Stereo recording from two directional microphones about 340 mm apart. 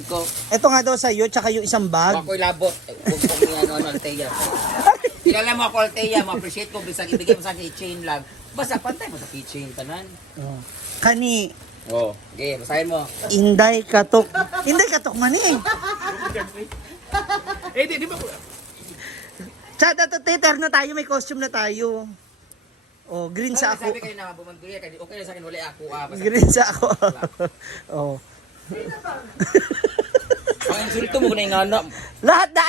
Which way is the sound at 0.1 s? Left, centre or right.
Centre.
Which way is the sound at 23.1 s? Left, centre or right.
Centre.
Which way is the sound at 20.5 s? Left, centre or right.
Centre.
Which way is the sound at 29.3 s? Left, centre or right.
Centre.